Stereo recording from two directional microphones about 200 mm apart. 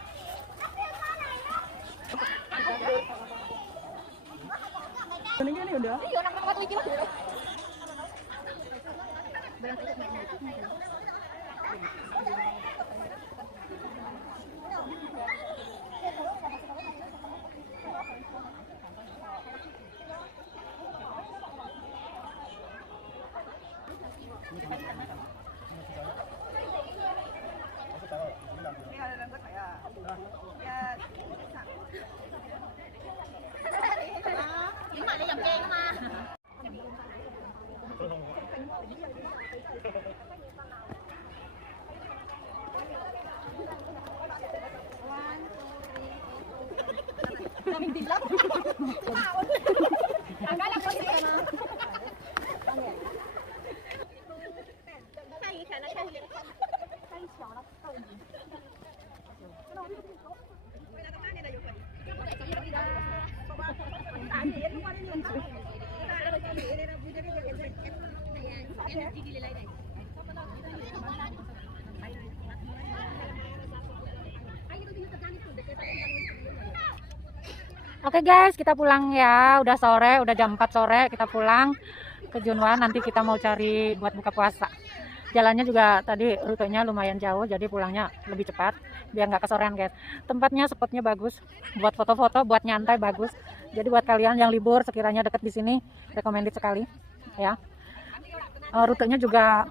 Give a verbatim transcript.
Ini kan udah. Iya, nak nak iki lho. Những bạn đi dòng chen mà. Là mình tìm lắm. Thằng đó là con gì mà. Hay khả năng hay. Hay xóa lắm. Cái đó đi không. Bây giờ tao này là vô phần. Cái này chỉ đi ra. Tạm biệt không qua đến lần sau. Đây là cái gì đây là vui cái cái cái cái này em đi đi lên này. Oke guys, kita pulang ya. Udah sore, udah jam empat sore kita pulang ke Junwan. Nanti kita mau cari buat buka puasa. Jalannya juga tadi rutenya lumayan jauh, jadi pulangnya lebih cepat biar nggak kesorean guys. Tempatnya, spotnya bagus, buat foto-foto, buat nyantai bagus. Jadi buat kalian yang libur sekiranya dekat di sini, recommended sekali ya. Uh, rutenya juga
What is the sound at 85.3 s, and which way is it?
Speech, 5° right (ahead or behind).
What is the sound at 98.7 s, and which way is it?
Speech, 15° right (ahead or behind).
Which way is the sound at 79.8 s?
Centre (ahead or behind).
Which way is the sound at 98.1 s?
35° left (ahead or behind).